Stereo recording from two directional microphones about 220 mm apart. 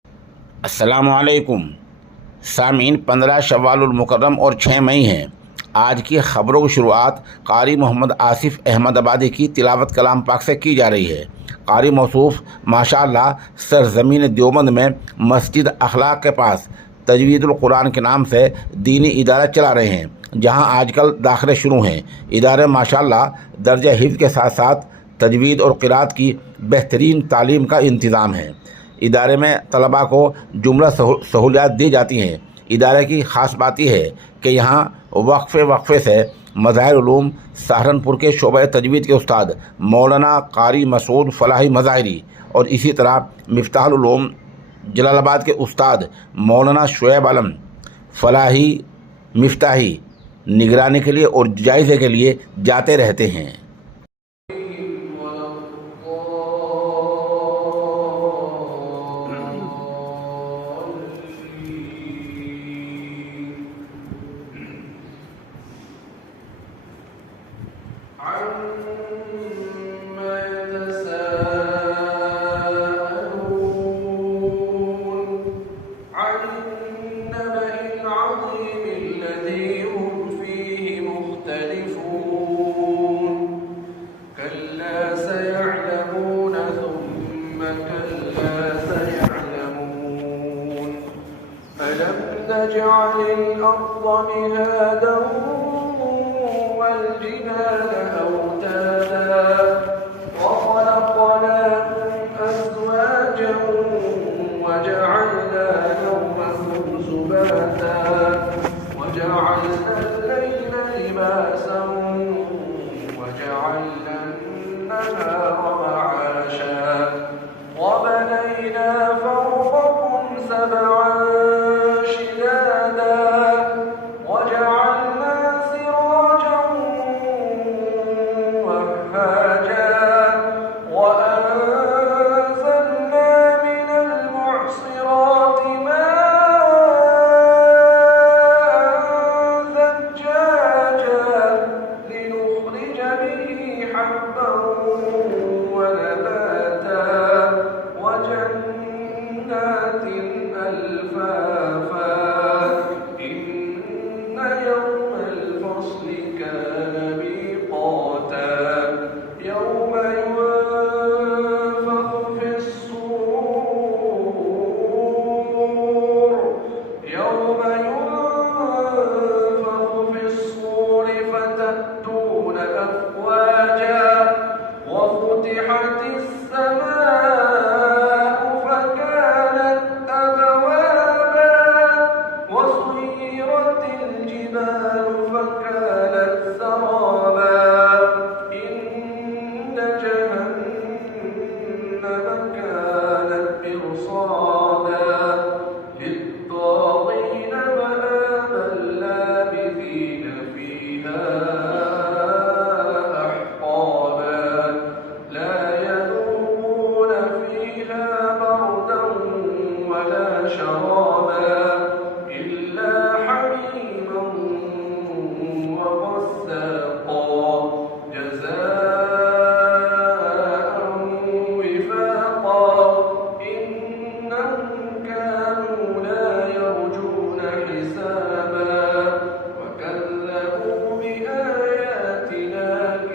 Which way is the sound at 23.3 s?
20° right (ahead or behind).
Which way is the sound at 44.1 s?
10° right (ahead or behind).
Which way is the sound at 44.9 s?
20° right (ahead or behind).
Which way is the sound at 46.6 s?
20° right (ahead or behind).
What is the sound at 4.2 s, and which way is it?
Speech, 25° right (ahead or behind).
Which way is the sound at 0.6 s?
30° right (ahead or behind).